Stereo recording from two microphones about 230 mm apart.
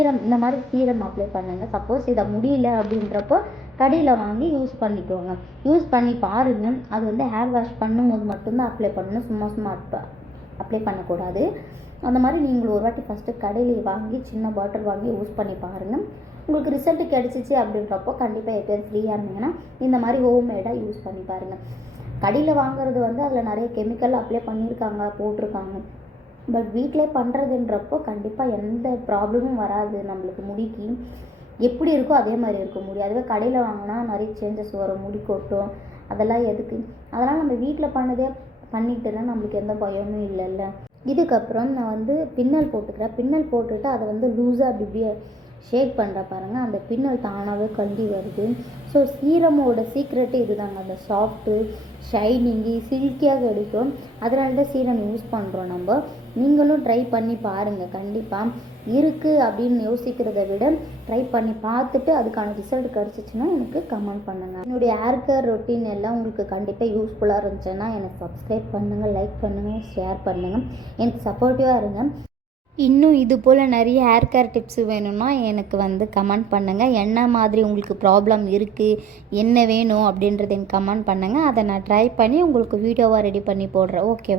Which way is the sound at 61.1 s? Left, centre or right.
Centre.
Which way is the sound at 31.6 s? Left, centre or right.
Centre.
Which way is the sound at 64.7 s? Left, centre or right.
Centre.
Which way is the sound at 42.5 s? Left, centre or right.
Centre.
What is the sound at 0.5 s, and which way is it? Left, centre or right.
A woman's voice, centre.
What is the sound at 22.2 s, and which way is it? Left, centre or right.
A woman's voice, centre.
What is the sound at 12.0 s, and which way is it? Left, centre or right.
A woman's voice, centre.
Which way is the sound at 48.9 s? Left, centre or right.
Centre.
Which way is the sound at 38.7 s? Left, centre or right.
Centre.